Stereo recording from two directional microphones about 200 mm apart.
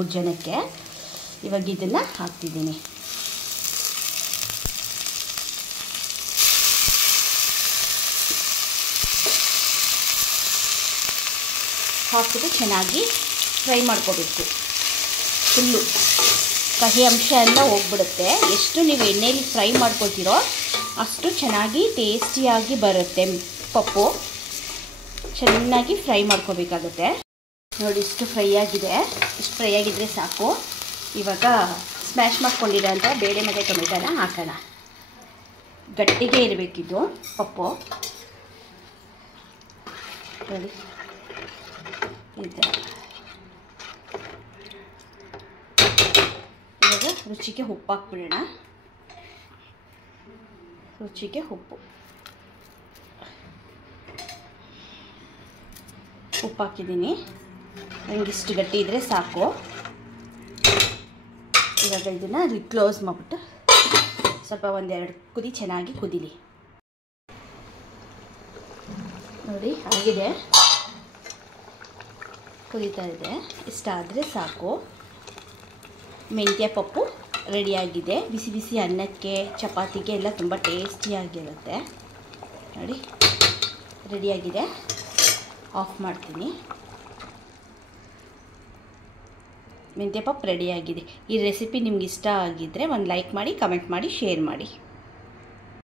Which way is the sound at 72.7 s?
Centre (ahead or behind).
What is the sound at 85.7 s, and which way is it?
Speech, 20° right (ahead or behind).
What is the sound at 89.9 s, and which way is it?
Speech, 5° left (ahead or behind).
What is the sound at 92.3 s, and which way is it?
Speech, 25° right (ahead or behind).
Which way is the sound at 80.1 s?
5° left (ahead or behind).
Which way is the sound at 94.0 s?
5° right (ahead or behind).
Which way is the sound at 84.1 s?
10° left (ahead or behind).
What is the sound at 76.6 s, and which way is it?
Speech, 5° left (ahead or behind).